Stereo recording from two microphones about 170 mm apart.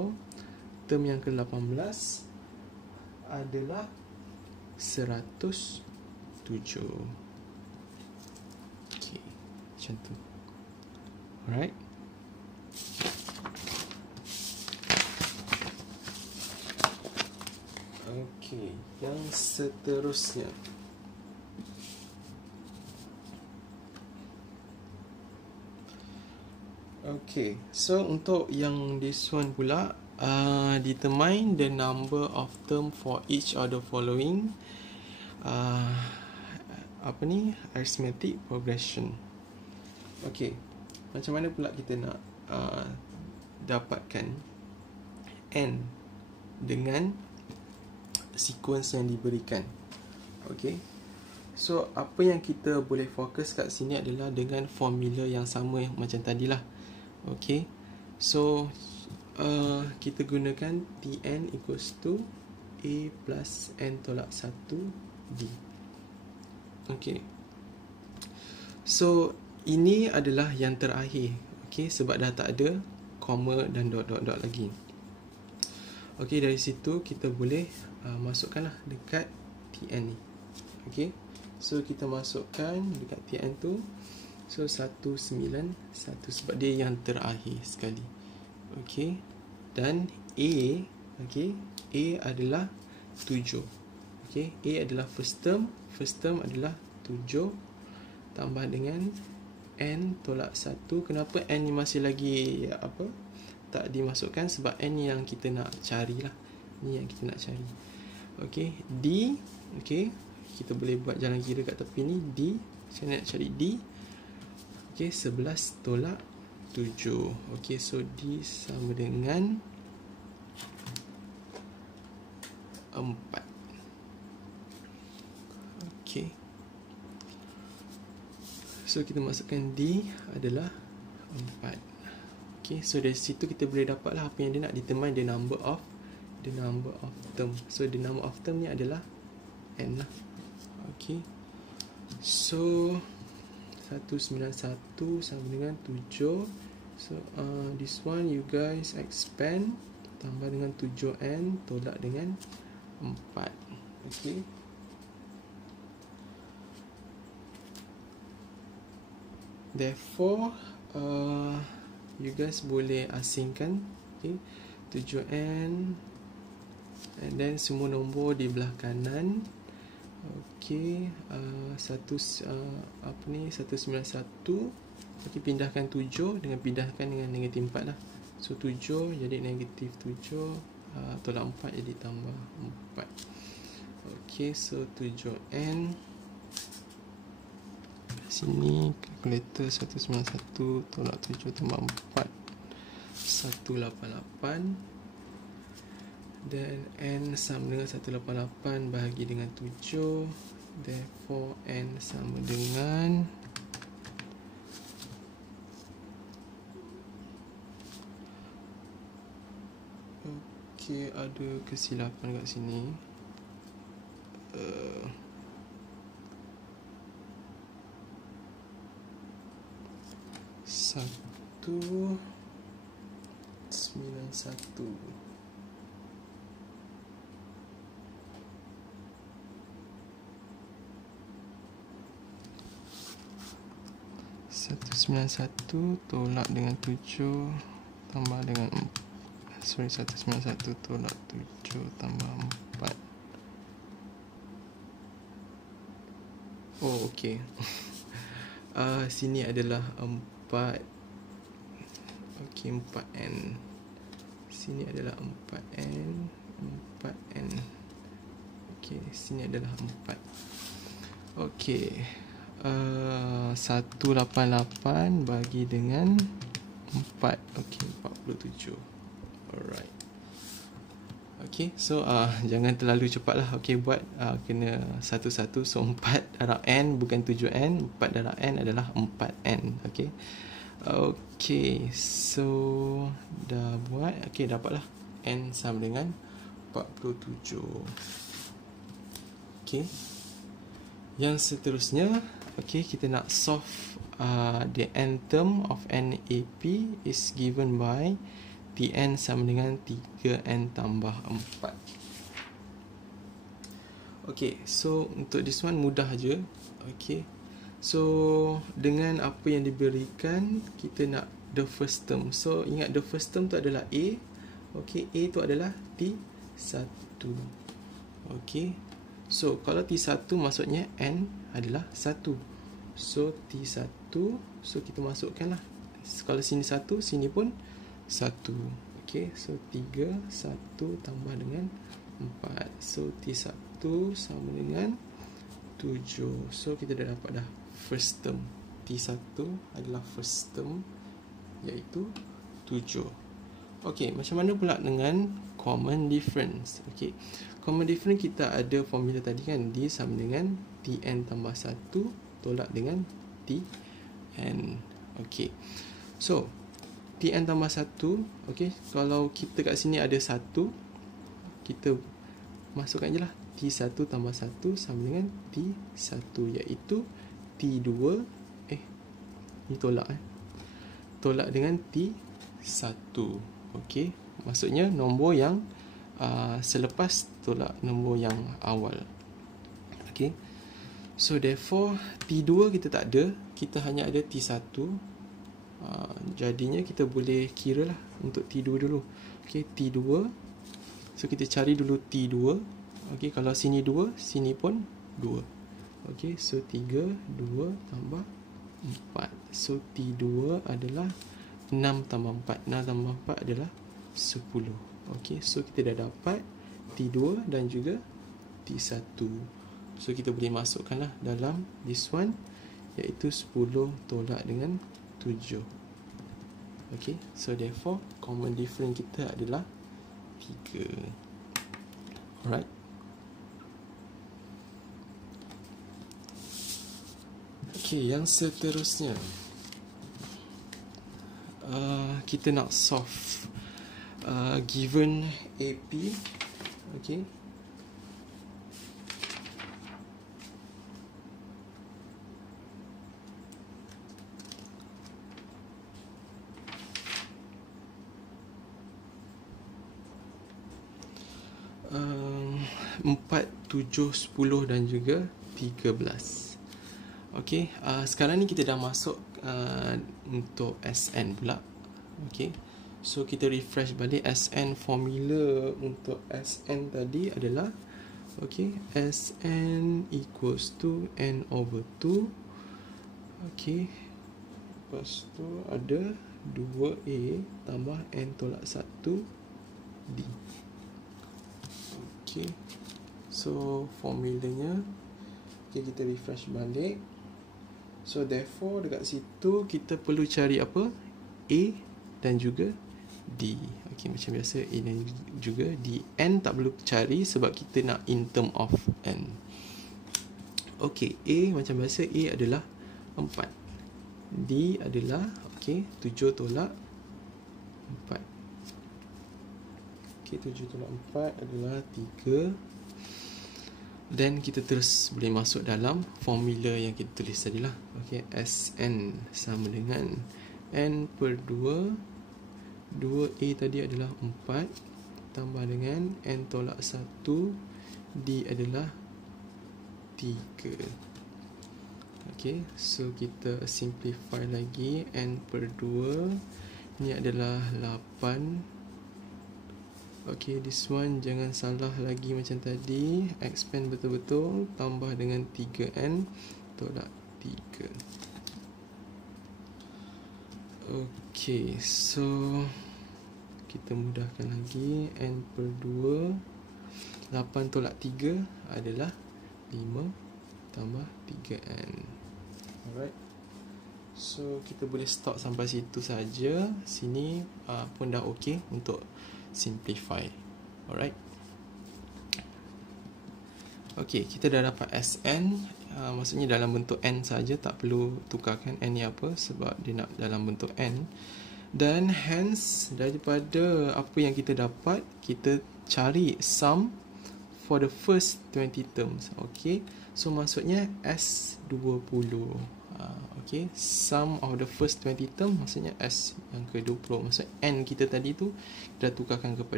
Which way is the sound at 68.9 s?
60° right (ahead or behind).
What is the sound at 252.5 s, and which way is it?
Speech, 60° right (ahead or behind).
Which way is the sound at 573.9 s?
55° right (ahead or behind).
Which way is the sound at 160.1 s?
30° right (ahead or behind).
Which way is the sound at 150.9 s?
60° right (ahead or behind).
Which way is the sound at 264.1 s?
60° right (ahead or behind).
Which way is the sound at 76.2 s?
55° right (ahead or behind).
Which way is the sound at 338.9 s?
35° right (ahead or behind).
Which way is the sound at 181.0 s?
60° right (ahead or behind).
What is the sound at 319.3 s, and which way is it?
Speech, 60° right (ahead or behind).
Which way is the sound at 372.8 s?
40° right (ahead or behind).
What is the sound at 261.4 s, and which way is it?
Speech, 60° right (ahead or behind).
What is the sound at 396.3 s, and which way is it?
Speech, 55° right (ahead or behind).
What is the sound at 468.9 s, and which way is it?
Speech, 60° right (ahead or behind).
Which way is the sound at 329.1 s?
60° right (ahead or behind).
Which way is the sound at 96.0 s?
55° right (ahead or behind).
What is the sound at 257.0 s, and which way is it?
Speech, 60° right (ahead or behind).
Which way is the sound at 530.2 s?
55° right (ahead or behind).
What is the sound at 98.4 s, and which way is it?
Speech, 60° right (ahead or behind).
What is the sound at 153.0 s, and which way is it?
Speech, 60° right (ahead or behind).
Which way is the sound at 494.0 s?
55° right (ahead or behind).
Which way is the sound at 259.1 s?
60° right (ahead or behind).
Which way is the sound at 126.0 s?
40° right (ahead or behind).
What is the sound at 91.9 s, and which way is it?
Speech, 55° right (ahead or behind).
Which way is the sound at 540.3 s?
60° right (ahead or behind).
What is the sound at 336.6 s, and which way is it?
Speech, 60° right (ahead or behind).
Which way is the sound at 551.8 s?
60° right (ahead or behind).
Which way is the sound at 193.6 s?
60° right (ahead or behind).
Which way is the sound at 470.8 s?
60° right (ahead or behind).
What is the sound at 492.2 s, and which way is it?
Speech, 60° right (ahead or behind).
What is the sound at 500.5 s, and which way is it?
Speech, 60° right (ahead or behind).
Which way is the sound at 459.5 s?
40° right (ahead or behind).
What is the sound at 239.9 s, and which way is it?
Speech, 50° right (ahead or behind).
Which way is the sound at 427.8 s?
30° right (ahead or behind).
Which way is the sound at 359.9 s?
55° right (ahead or behind).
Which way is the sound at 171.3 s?
60° right (ahead or behind).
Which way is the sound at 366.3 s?
55° right (ahead or behind).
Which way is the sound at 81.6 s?
25° right (ahead or behind).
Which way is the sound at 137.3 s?
55° right (ahead or behind).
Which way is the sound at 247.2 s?
65° right (ahead or behind).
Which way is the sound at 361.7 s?
55° right (ahead or behind).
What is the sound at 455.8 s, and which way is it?
Speech, 60° right (ahead or behind).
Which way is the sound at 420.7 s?
40° right (ahead or behind).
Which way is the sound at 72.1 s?
55° right (ahead or behind).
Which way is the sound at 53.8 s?
35° right (ahead or behind).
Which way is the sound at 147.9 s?
60° right (ahead or behind).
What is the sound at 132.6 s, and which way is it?
Speech, 50° right (ahead or behind).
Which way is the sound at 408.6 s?
55° right (ahead or behind).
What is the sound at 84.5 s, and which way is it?
Speech, 60° right (ahead or behind).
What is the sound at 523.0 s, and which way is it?
Speech, 60° right (ahead or behind).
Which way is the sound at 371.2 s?
55° right (ahead or behind).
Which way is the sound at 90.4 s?
55° right (ahead or behind).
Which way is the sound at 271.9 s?
50° right (ahead or behind).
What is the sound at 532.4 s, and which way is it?
Speech, 60° right (ahead or behind).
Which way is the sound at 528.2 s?
55° right (ahead or behind).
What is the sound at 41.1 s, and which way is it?
Speech, 35° right (ahead or behind).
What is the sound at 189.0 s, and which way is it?
Speech, 50° right (ahead or behind).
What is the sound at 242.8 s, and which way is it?
Speech, 55° right (ahead or behind).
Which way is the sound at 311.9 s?
60° right (ahead or behind).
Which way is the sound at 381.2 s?
55° right (ahead or behind).